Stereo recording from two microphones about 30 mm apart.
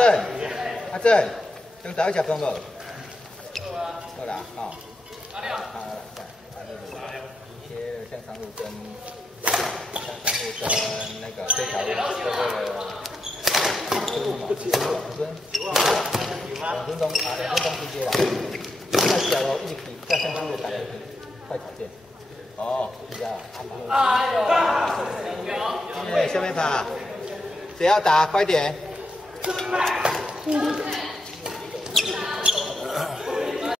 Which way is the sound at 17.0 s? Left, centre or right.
Centre.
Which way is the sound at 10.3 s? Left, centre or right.
Right.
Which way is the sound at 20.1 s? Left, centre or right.
Centre.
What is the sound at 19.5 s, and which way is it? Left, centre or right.
Speech, centre.